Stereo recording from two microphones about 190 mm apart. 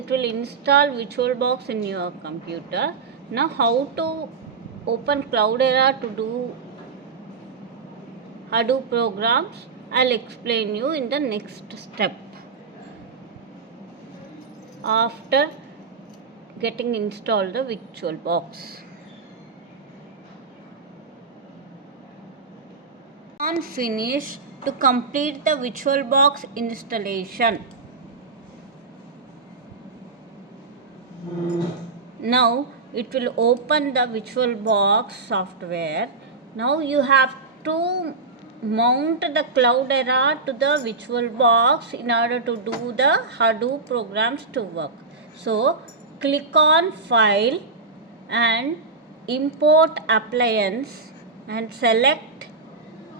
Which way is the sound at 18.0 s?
55° right (ahead or behind).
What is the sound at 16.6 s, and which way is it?
A woman's voice, 60° right (ahead or behind).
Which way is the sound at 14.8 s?
60° right (ahead or behind).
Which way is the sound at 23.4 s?
50° right (ahead or behind).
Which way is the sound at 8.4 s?
60° right (ahead or behind).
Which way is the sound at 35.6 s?
60° right (ahead or behind).